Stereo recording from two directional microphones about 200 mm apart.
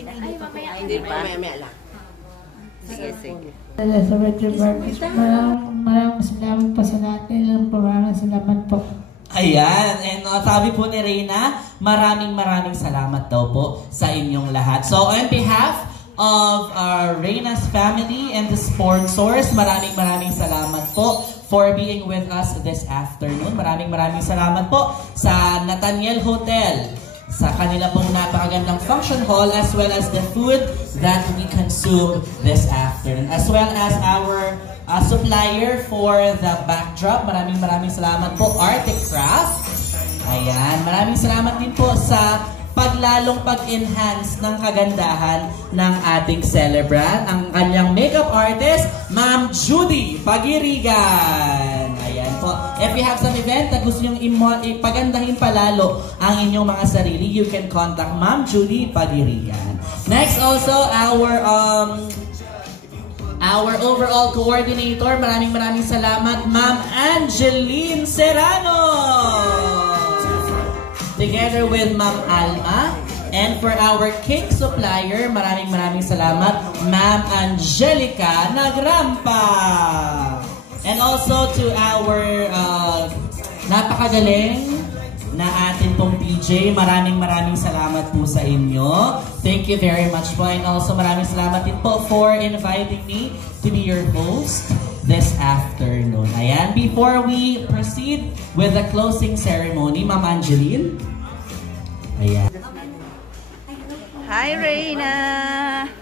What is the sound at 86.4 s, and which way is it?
Speech, 60° left (ahead or behind).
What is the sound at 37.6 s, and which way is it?
Speech, 55° left (ahead or behind).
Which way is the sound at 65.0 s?
55° left (ahead or behind).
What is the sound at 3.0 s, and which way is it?
A woman's voice, 5° left (ahead or behind).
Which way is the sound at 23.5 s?
55° left (ahead or behind).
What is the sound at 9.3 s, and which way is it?
Speech, 60° left (ahead or behind).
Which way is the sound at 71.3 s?
55° left (ahead or behind).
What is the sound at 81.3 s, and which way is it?
A woman's voice, 55° left (ahead or behind).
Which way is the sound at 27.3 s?
55° left (ahead or behind).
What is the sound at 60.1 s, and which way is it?
A woman's voice, 60° left (ahead or behind).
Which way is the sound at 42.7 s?
55° left (ahead or behind).